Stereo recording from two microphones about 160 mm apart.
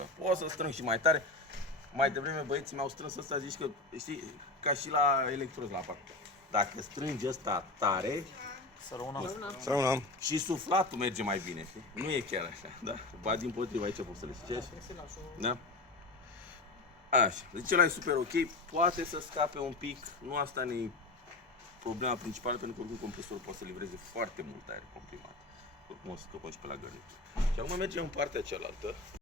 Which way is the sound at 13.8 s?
30° right (ahead or behind).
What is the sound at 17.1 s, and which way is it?
Speech, 50° right (ahead or behind).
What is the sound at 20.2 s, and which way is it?
Speech, 70° right (ahead or behind).